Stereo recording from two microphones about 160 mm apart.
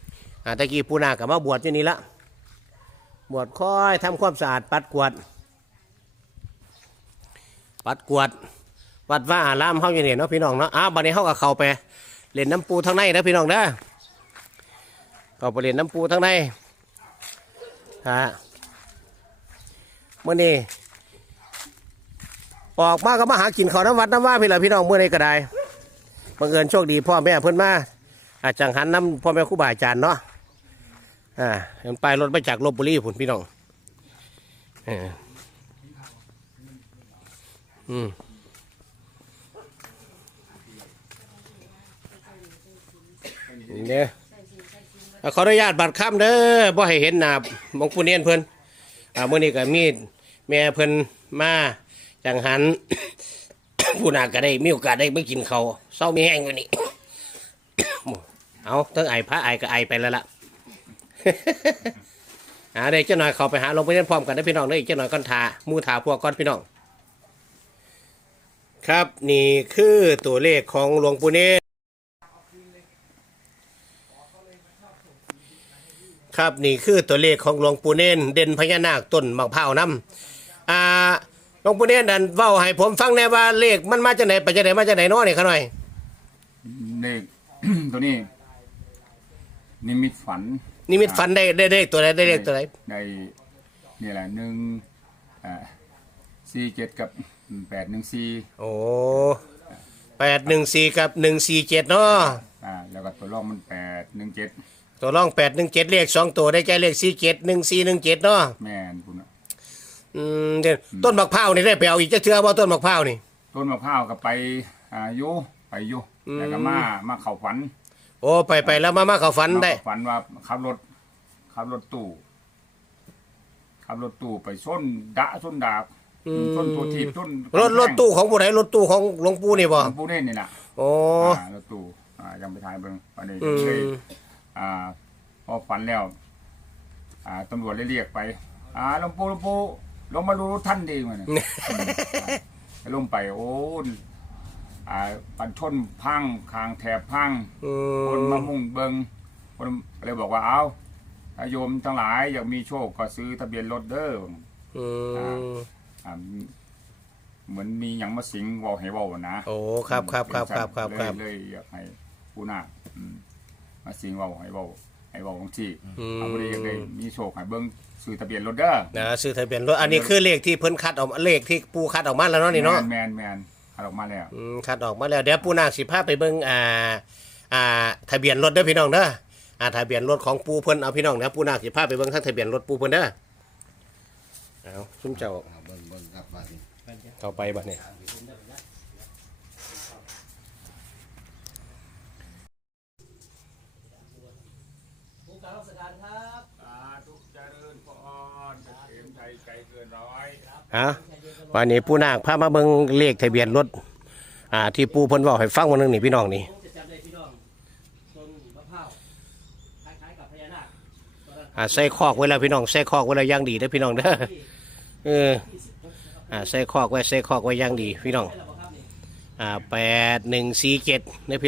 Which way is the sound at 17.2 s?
10° left (ahead or behind).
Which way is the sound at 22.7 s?
15° right (ahead or behind).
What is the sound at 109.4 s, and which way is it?
Vehicle, 5° left (ahead or behind).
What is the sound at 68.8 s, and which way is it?
Speech, 5° left (ahead or behind).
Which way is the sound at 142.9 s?
15° right (ahead or behind).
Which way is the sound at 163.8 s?
20° right (ahead or behind).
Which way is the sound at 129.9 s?
20° right (ahead or behind).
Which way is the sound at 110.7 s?
Centre (ahead or behind).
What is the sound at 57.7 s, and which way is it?
Cough, 5° right (ahead or behind).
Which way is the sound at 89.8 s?
15° right (ahead or behind).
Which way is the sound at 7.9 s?
Centre (ahead or behind).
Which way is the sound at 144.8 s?
15° right (ahead or behind).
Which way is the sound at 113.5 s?
15° right (ahead or behind).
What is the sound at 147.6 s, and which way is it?
Speech, centre (ahead or behind).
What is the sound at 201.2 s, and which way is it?
A man's voice, 5° left (ahead or behind).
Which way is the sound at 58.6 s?
5° right (ahead or behind).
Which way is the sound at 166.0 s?
Centre (ahead or behind).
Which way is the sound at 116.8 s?
15° right (ahead or behind).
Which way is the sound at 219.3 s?
5° right (ahead or behind).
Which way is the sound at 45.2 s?
Centre (ahead or behind).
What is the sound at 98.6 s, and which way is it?
Speech, centre (ahead or behind).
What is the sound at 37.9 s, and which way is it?
Speech, 5° right (ahead or behind).